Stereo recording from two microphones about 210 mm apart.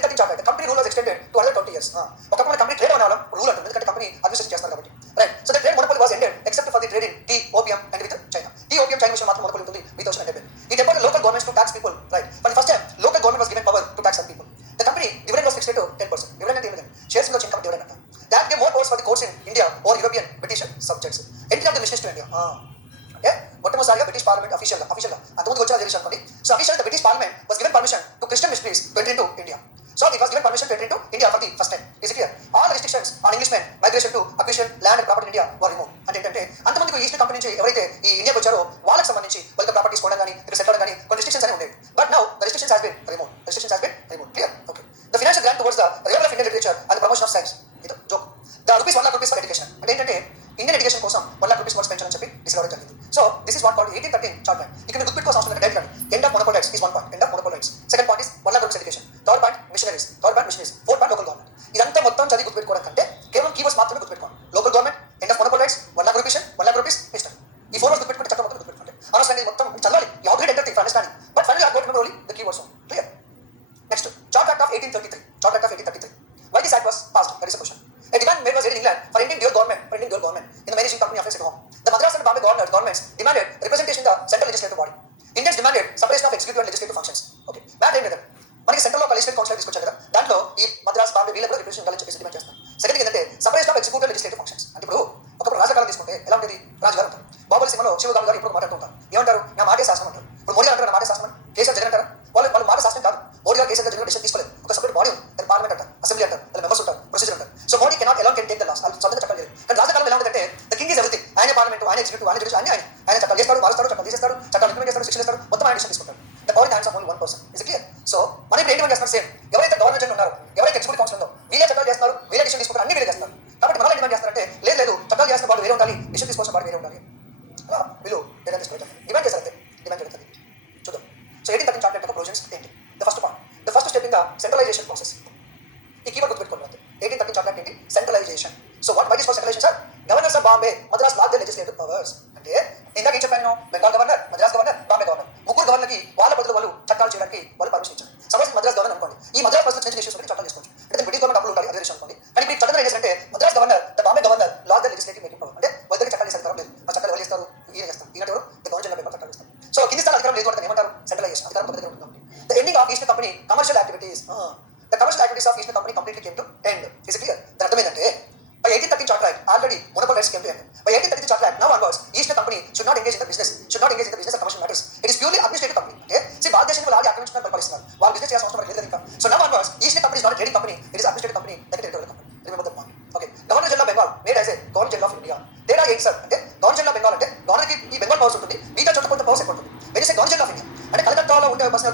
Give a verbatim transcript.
తగ్గించాలి. Company rule was extended to another twenty years. ఒకప్పుడు మన కంపెనీ ట్రేడ్ అవ్వాలి రూల్ అంటుంది, ఎందుకంటే కంపెనీ అడ్మినిస్ట్రేషన్ చేస్తారు కాబట్టి. Right. So the trade monopoly was ended except for the trade in tea, opium and with China. Tea, opium, China విషయం మాత్రం monopoly ఉంటుంది, మిగతా విషయం ended. It empowered local governments to talks people. Right. For the first time local government was given power to talks people. The company dividend was fixed to ten percent. Dividend అంటే ఏమిటి? Shares లో income dividend అంట. That gave more powers for the courts in India or European British subjects. Entry of the missions to India. Okay. మొట్టమొదటిసారిగా British parliament అఫీషియల్గా అఫీషియల్గా అంతకుముందు వచ్చేది తెలిసి అనుకోండి. So official the British parliament was given permission to Christian missionaries to enter into India. So it was given permission to enter into India for the first time. Is it clear? All restrictions on ఇంగ్లీష్మెన్ migration to acquisition land and property in India were remove. అంటే ఏంటంటే అంతమందికి east company నుంచి ఎవరైతే ఈ ఇండియాకి వచ్చారో వాళ్ళకి సంబంధించి వాళ్ళకి ప్రాపర్టీస్ కొనడం కానీ ఇక్కడ సెటిల్ అవడం కానీ కొన్ని రెస్ట్రిక్షన్స్ అనేవి ఉండేవి. But now the restrictions has been removed. Restrictions has been removed. Clear? Okay. The financial grant towards the revival of Indian literature and the promotion of science. ఇది joke. The rupees one lock rupees for education. అంటే ఏంటంటే Indian education కోసం one lock rupees spend అని చెప్పి decide అవ్వడం జరిగింది. So this is what called eighteen thirteen chart plan. ఇక్కడ మీరు గుర్తుపెట్టుకోవాల్సిన అవసరం లేదు. Direct end of monopole rights is one point. End of monopole rights. Second point is one lock rupees education. Third point machineries. Third point machineries. Fourth point local government. ఇదంతా మొత్తం చదివి గుర్తుపెట్టుకోవడం కంటే కేవలం కీవర్డ్స్ మాత్రమే గుర్తుపెట్టుకోండి. Local government, end of monopole rights, one lock rupees, one lock rupees machinery. ఈ four words గుర్తుపెట్టుకుంటే చట్టం మొత్తం గుర్తుపెట్టుకుంటే అనవసరం మొత్తం చదవాలి. You have great enter for understanding but finally I got to know only the keywords. Clear? Next chart act of eighteen thirty three. Chart act of eighteen thirty three. Why this act was passed? That is the question. A demand made was made in England for Indian dual government, for Indian dual government in the managing company affairs at home. The Madras and Bombay governors, governments demanded representation in the central legislative body. Indians demanded separation of executive and legislative functions. Okay. Mat ఏం లేదండి, మనకి central లో legislative council తీసుకొచ్చారు కదా, దాంట్లో ఈ మద్రాస్, బాంబే వీళ్ళ కూడా రిప్రజెంటేషన్ ఉండాలని చెప్పేసి డిమాండ్ చేస్తాం. సెకండ్ ఏంటంటే separation of executive and legislative functions. అంటే ఇప్పుడు ఒకప్పుడు రాజకాలం తీసుకుంటే ఎలా ఉంటుంది? రాజుగారు ఉంటారు. బాబుల సినిమాలో శివగామి గారు ఇప్పుడు మాట్లాడుతూ ఉంటారు. ఏమంటారు? నా మాటే శాసనం అంటారు. ఇప్పుడు మోడీ అంటారు నా మాటే శాసనం అని. కేసీఆర్ జగన్ అంటారు. వాళ్ళు వాళ్ళు మాట శాసనం కాదు. మోడీ గారు కేసీఆర్ జగన్ డిసిషన్ తీసుకోలేదు. ఒక సపరేట్ బాడీ ఉంది, దాని పార్లమెంట్ అంటారు, అసెంబ్లీ అంటారు, వాళ్ళ మెంబర్స్ ఉంటారు, ప్రొసీజర్ ఉంటారు. So Modi cannot along can take the loss. సొంతంగా చట్టాలు చేయాలి. కానీ రాజకాలం ఎలా ఉందంటే ద కింగ్ ఈజ్ ఎవ్రీథింగ్. ఆయన పార్లమెంట్, ఆయన ఎగ్జిక్యూటివ్, ఆయన జుడిషియల్ అన్ని ఆయన ఆయన చట్టాలు చేస్తాడు, మారుస్తాడు, చట్టాలు తీసేస్తాడు, చట్టాలు ఇంప్లిమెంట్ చేస్తాడు, శిక్షణ ఇస్తాడు, మొత్తం ఆయన డిసిషన్ తీసుకుంటాడు. The power in hands of only one person. Is clear? So మనం ఇప్పుడు ఏంటి చేస్తున్నారు? సేమ్ ఎవరైతే గవర్నమెంట్ జన్ ఉన్నారో, ఎవరైతే ఎగ్జిక్యూటివ్ కౌన్సిల్ ఉందో వీళ్ళే చట్టాలు చేస్తున్నారు, వీళ్ళే డిసిషన్ తీసుకుంటారు, అన్ని వీళ్ళే చేస్తారు. కాబట్టి మనం డిమాండ్ చేస్తారంటే లేదు లేదు చట్టాలు చేసిన వాళ్ళు వేరే ఉండాలి, డిసిషన్ తీసుకోవాల్సిన వాళ్ళు వేరే ఉండాలి. అలా వీళ్ళు డిమాండ్ చేసుకుంటారు. డిమాండ్ చేస్తారంటే డిమాండ్ జరుగుతుంది. చూద్దాం. సో ఎయిటీన్ థర్టీన్ చార్ట్ యొక్క ప్రొవిజన్స్ ఏంటి? The first point, the first step in the centralisation process. ఈ కీవర్డ్ గుర్తుపెట్టుకోవాలి. ఎయిటీన్ థర్టీన్ చార్ట్ ఏంటి? Centralisation. So what white is for centralisation sir? Governors of Bombay, Madras lock the legislative powers. అంటే ఇందాక ఏం చెప్పాను? Bengal governor, Madras governor, Bombay governor, ముగ్గురు గవర్నర్కి వాళ్ళ పద్ధతులు వాళ్ళు చట్టాలు చేయడానికి వాళ్ళు పర్మిషన్ ఇచ్చారు. సపోజ్ మద్రాస్ గవర్నర్ అనుకోండి, ఈ మద్రాస్ పరిస్థితి చిన్న ఇష్యూస్ చట్టాలు చేసుకోవచ్చు. అంటే బ్రిటిష్ గవర్నమెంట్ అప్పుడు ఉండాలి, అదే విషయం అనుకోండి. కానీ ఇప్పుడు చట్టం ఏం చేస్తారంటే Madras governor, the Bombay governor lock the legislative making power. అంటే వాళ్ళ చట్టాలు చేస్తారు లేదు, ఆ చట్టాలు ఎవరు చేస్తారు? ఈయన చేస్తారు. ఈయన ఎవరు? ద గవర్నర్ జనరల్ పేపర్ చట్టాలు చేస్తారు. సో కింది స్థాయి అధికారం లేదు అంటే ఏమంటారు? సెంట్రలైజేషన్. అధికారం తొమ్మిది దగ్గర ఉంటుంది. The ending of east company commercial activities. The commercial activities of east company completely came to end. Is it clear? దాని అర్థం ఏంటంటే by eighteen thirteen Charter Act already monopoly rights came to end. By eighteen thirteen Charter Act now onwards East company should not engage in the business, should not engage in the business of commercial matters. It is purely administrative company. Okay? See భారతదేశంలో వాళ్ళు already ఆక్రమించుకున్నారు, పరిపాలిస్తున్నారు. వాళ్ళు business చేయాల్సిన అవసరం లేదు ఇంకా. So now onwards East company is not a trading company, it is administrative company, like a territorial company. Remember that point. Okay. Governor General of Bengal made as a Governor General of India. తేడా ఏంటి sir అంటే Governor General of Bengal అంటే గవర్నర్కి ఈ Bengal powers ఉంటుంది, మిగతా చోట్ల కొంత పవర్స్ ఎక్కువ ఉంటుంది. When you say Governor General of India అంటే కలకత్తాలో ఉండే పర్సనల్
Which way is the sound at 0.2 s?
35° right (ahead or behind).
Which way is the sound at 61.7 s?
40° right (ahead or behind).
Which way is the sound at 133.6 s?
40° right (ahead or behind).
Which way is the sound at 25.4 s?
35° right (ahead or behind).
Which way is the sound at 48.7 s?
35° right (ahead or behind).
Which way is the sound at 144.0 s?
35° right (ahead or behind).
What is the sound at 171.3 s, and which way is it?
Music, 40° right (ahead or behind).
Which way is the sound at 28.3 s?
35° right (ahead or behind).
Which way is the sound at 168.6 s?
35° right (ahead or behind).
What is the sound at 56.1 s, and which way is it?
Music, 40° right (ahead or behind).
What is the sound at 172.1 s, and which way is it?
A woman's voice, 35° right (ahead or behind).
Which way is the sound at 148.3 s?
35° right (ahead or behind).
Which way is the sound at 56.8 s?
40° right (ahead or behind).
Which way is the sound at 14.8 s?
35° right (ahead or behind).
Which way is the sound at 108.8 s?
50° right (ahead or behind).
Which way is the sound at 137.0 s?
35° right (ahead or behind).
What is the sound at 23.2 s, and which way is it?
Hiccup, 35° right (ahead or behind).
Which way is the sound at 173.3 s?
40° right (ahead or behind).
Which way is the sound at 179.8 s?
40° right (ahead or behind).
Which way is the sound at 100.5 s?
35° right (ahead or behind).